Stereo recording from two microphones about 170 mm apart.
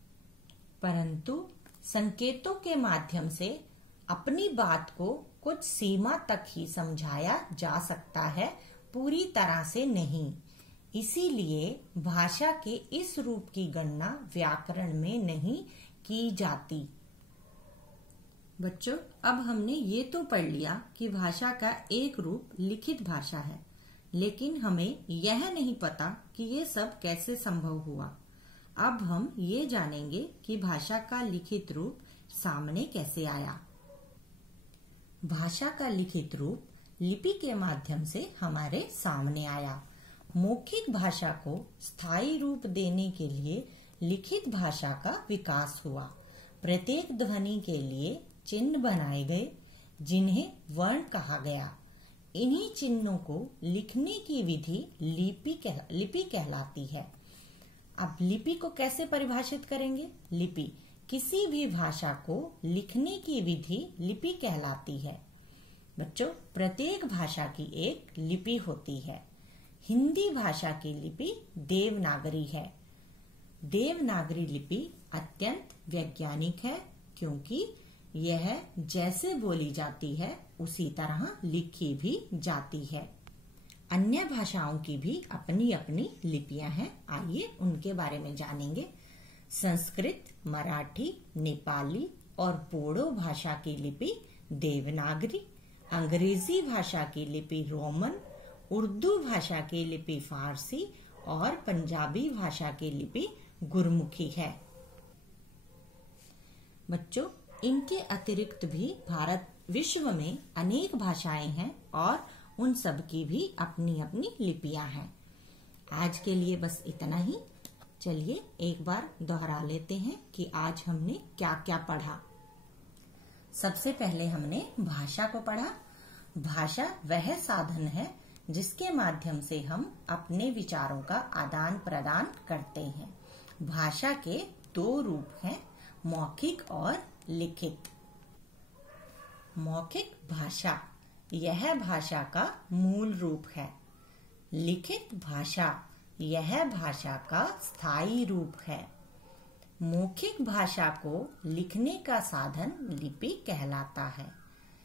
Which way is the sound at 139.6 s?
25° left (ahead or behind).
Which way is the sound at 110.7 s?
30° left (ahead or behind).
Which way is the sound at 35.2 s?
30° left (ahead or behind).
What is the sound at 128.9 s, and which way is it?
Speech, 30° left (ahead or behind).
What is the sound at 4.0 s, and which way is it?
A woman's voice, 35° left (ahead or behind).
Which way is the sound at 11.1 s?
30° left (ahead or behind).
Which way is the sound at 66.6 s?
30° left (ahead or behind).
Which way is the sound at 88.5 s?
30° left (ahead or behind).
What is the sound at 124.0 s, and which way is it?
Speech, 20° left (ahead or behind).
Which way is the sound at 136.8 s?
25° left (ahead or behind).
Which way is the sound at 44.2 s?
30° left (ahead or behind).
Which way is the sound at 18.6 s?
25° left (ahead or behind).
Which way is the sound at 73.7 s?
30° left (ahead or behind).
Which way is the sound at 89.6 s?
30° left (ahead or behind).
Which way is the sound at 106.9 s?
30° left (ahead or behind).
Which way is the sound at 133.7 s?
30° left (ahead or behind).